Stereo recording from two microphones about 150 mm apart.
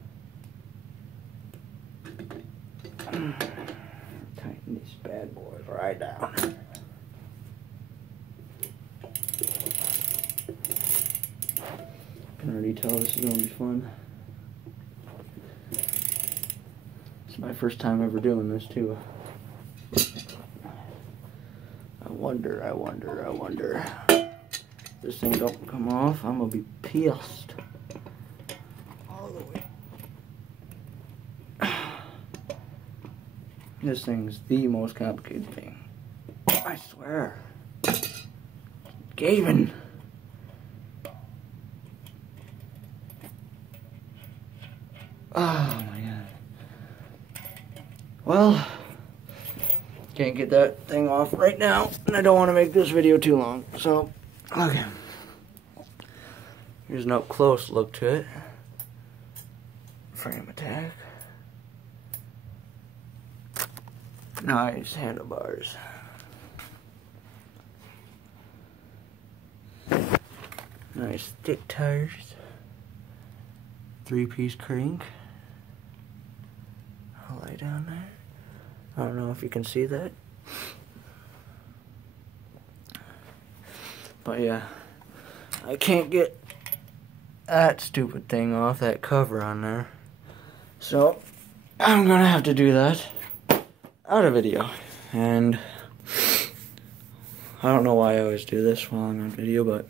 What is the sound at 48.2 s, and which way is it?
Speech, centre (ahead or behind).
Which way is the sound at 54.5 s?
25° left (ahead or behind).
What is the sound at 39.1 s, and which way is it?
Speech, 5° left (ahead or behind).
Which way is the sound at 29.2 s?
Centre (ahead or behind).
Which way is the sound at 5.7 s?
Centre (ahead or behind).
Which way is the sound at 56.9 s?
Centre (ahead or behind).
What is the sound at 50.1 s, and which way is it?
Speech, 5° right (ahead or behind).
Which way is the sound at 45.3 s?
5° left (ahead or behind).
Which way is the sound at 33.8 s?
10° left (ahead or behind).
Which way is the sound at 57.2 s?
15° right (ahead or behind).